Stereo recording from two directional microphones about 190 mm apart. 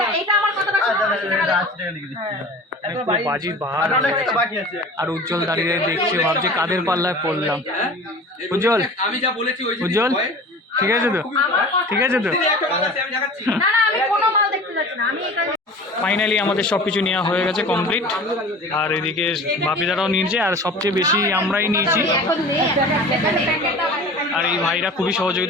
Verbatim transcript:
আর উজ্জ্বল দাঁড়িয়ে দেখছে, ভাবছে কাদের পাল্লায় পড়লাম। উজ্জ্বল উজ্জ্বল ঠিক আছে তো, ঠিক আছে তো। ফাইনালি আমাদের সব কিছু নেওয়া হয়ে গেছে কমপ্লিট। আর এদিকে বাপিদারাও নিয়েছে, আর সবচেয়ে বেশি আমরাই নিয়েছি। আর এই ভাইরা খুবই সহযোগিতা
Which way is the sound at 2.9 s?
25° right (ahead or behind).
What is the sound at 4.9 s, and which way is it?
Speech, 15° right (ahead or behind).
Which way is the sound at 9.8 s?
15° right (ahead or behind).